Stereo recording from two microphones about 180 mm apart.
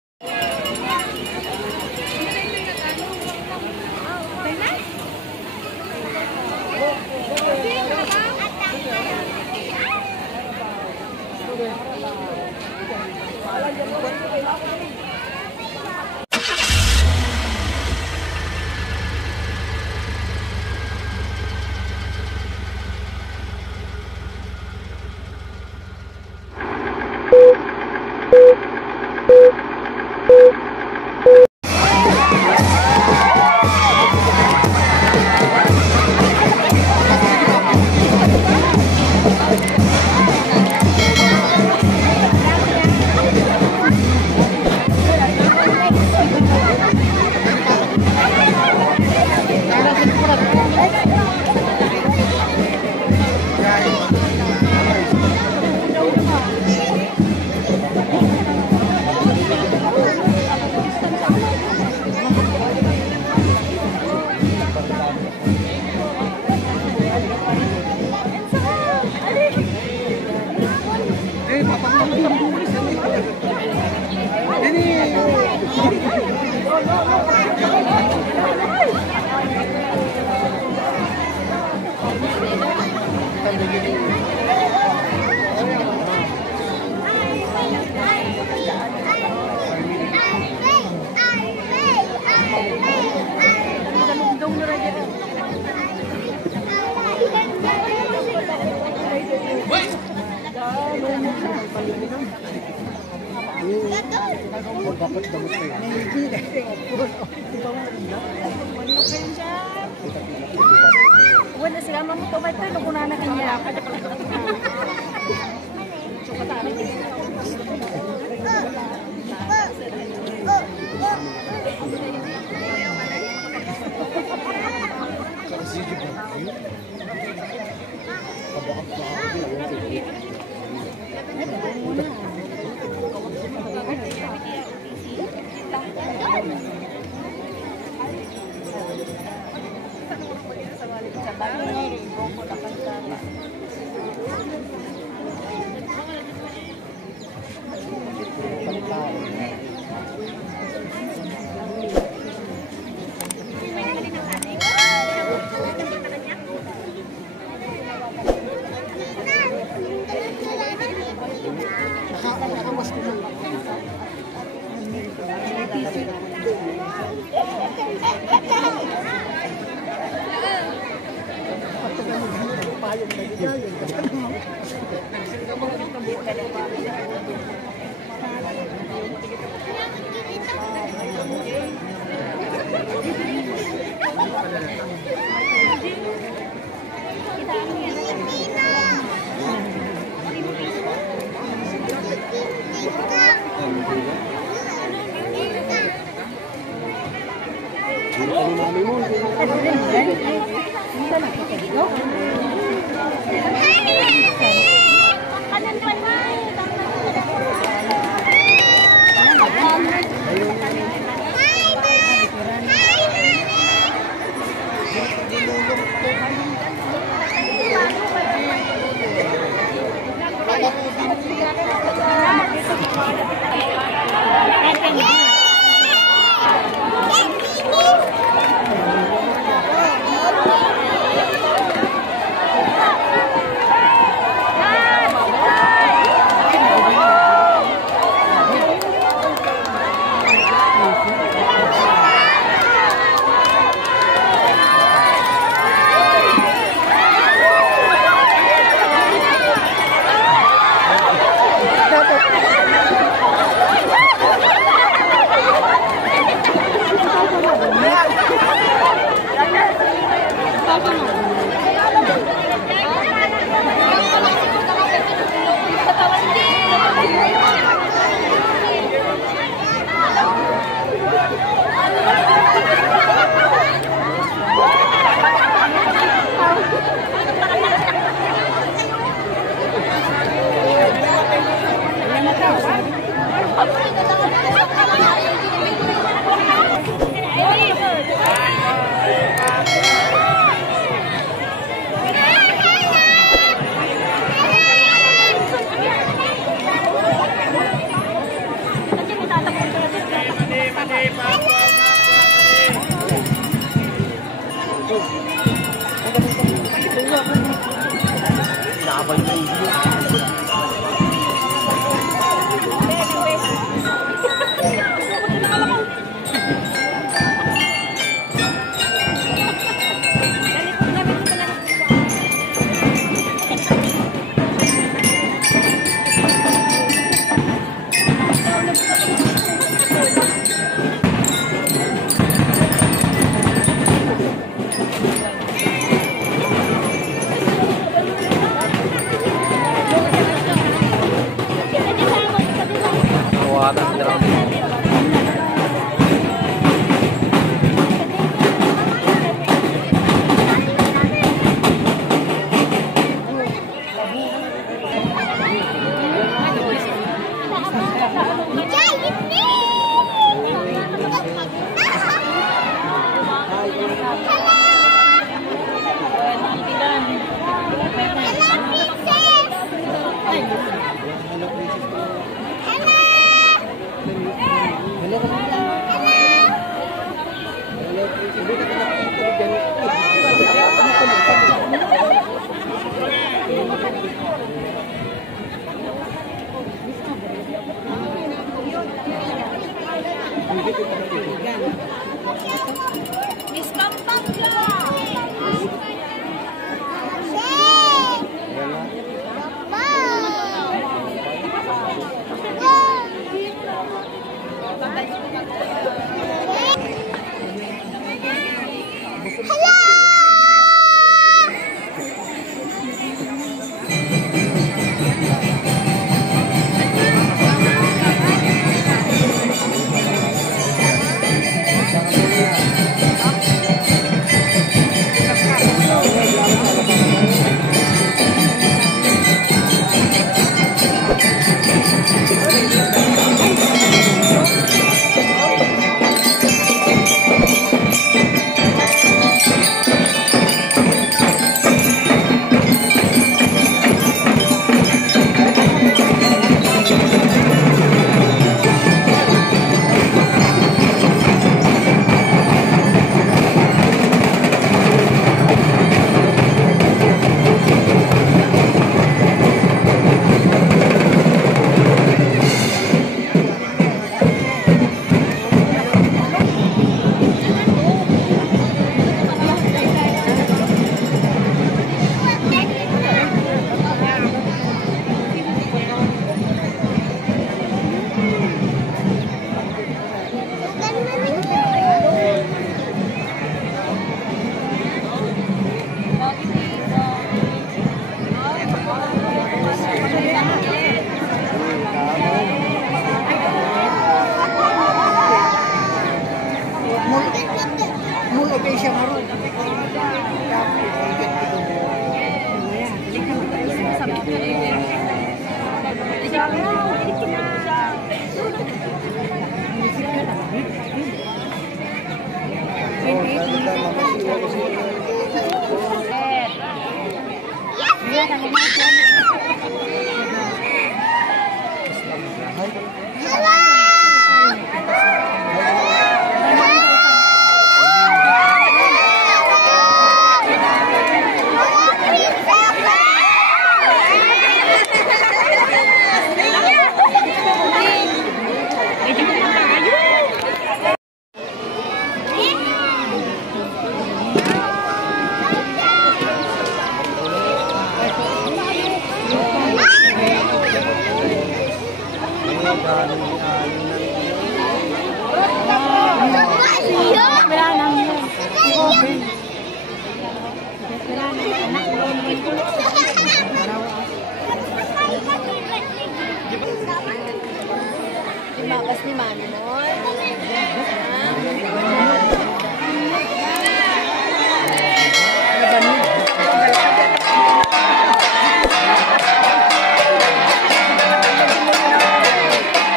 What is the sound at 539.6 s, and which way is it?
Run, 50° left (ahead or behind).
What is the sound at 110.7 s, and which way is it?
Music, 40° right (ahead or behind).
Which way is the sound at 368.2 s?
25° right (ahead or behind).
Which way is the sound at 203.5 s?
35° right (ahead or behind).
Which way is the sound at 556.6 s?
45° right (ahead or behind).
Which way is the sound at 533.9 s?
60° left (ahead or behind).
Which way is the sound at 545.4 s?
20° right (ahead or behind).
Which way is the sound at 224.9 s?
35° right (ahead or behind).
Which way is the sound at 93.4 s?
45° right (ahead or behind).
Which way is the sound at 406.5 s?
25° right (ahead or behind).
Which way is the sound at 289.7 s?
Centre (ahead or behind).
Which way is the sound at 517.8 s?
5° left (ahead or behind).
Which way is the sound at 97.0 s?
40° right (ahead or behind).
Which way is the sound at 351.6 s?
35° right (ahead or behind).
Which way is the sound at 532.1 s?
20° right (ahead or behind).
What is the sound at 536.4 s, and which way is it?
Children playing, 65° left (ahead or behind).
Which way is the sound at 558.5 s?
20° right (ahead or behind).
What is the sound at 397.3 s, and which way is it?
Baby cry, 20° right (ahead or behind).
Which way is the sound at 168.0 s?
40° right (ahead or behind).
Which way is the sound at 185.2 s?
40° right (ahead or behind).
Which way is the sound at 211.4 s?
40° right (ahead or behind).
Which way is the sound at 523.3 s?
10° right (ahead or behind).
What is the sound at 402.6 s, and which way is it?
Children playing, 25° right (ahead or behind).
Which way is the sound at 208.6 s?
40° right (ahead or behind).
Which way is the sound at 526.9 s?
15° right (ahead or behind).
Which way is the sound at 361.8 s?
20° right (ahead or behind).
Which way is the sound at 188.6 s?
40° right (ahead or behind).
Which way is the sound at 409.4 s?
20° right (ahead or behind).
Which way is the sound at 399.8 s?
20° right (ahead or behind).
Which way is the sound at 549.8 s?
10° right (ahead or behind).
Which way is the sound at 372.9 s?
30° right (ahead or behind).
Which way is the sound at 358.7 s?
20° right (ahead or behind).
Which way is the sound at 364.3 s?
25° right (ahead or behind).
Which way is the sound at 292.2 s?
45° right (ahead or behind).